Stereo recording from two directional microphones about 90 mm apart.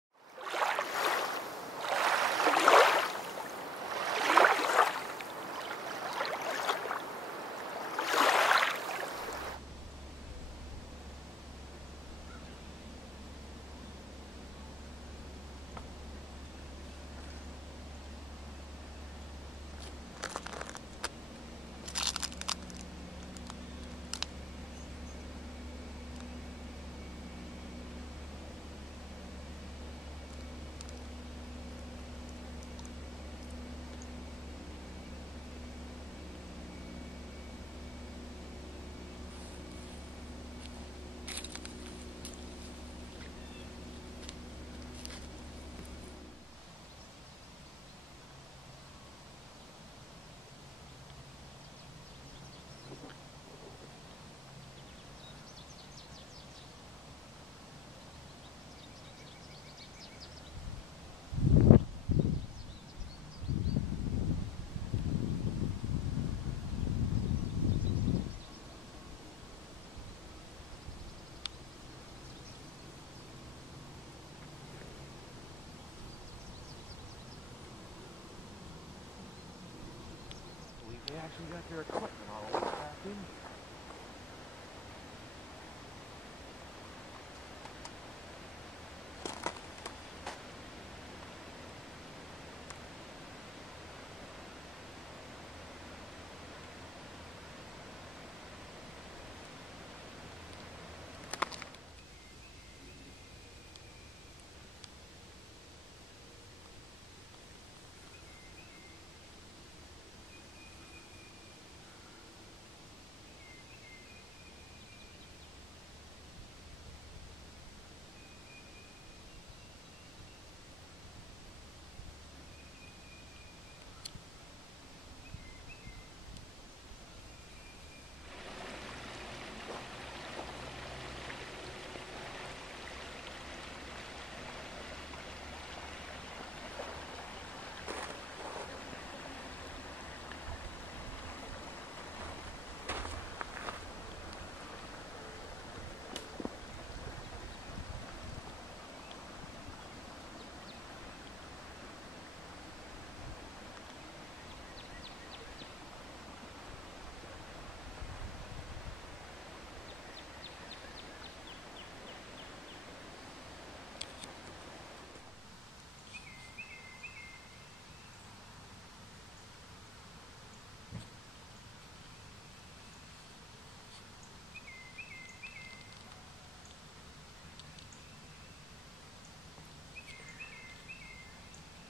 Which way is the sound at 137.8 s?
20° right (ahead or behind).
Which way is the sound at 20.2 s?
5° right (ahead or behind).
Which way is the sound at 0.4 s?
Centre (ahead or behind).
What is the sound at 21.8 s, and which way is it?
Crunch, 10° right (ahead or behind).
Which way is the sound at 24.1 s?
5° right (ahead or behind).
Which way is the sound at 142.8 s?
20° right (ahead or behind).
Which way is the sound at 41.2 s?
20° right (ahead or behind).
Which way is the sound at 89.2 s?
30° left (ahead or behind).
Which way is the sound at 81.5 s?
Centre (ahead or behind).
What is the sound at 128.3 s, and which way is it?
Stream, centre (ahead or behind).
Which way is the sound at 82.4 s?
25° left (ahead or behind).